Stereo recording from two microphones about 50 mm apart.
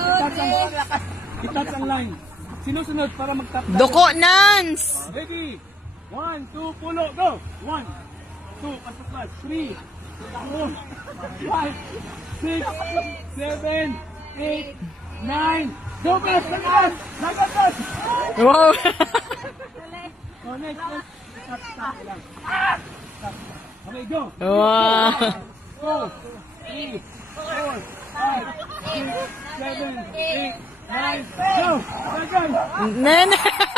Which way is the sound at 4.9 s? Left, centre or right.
Right.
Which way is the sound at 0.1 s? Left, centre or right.
Right.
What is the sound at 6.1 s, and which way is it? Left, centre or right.
A man's voice, right.